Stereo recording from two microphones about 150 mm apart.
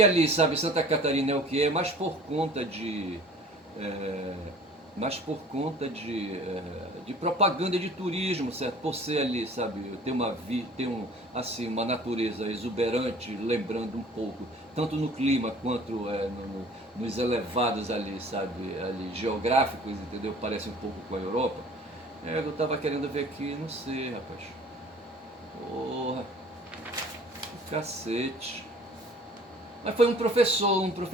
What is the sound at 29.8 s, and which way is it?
Speech, 45° right (ahead or behind).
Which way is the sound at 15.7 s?
40° right (ahead or behind).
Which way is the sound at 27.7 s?
45° right (ahead or behind).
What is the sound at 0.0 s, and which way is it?
A man's voice, 45° right (ahead or behind).